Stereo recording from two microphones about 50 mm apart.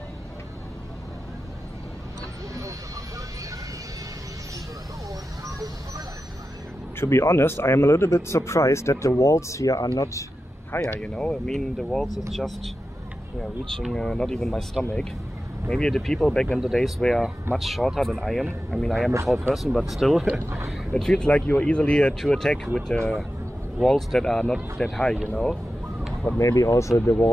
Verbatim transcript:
To be honest, I am a little bit surprised that the walls here are not higher, you know? I mean, the walls is just yeah, reaching uh, not even my stomach. Maybe the people back in the days were much shorter than I am. I mean, I am a tall person, but still, it feels like you're easily uh, to attack with uh, walls that are not that high, you know? But maybe also the walls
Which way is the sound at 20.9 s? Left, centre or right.
Centre.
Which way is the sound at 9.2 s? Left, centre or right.
Left.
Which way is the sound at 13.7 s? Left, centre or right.
Centre.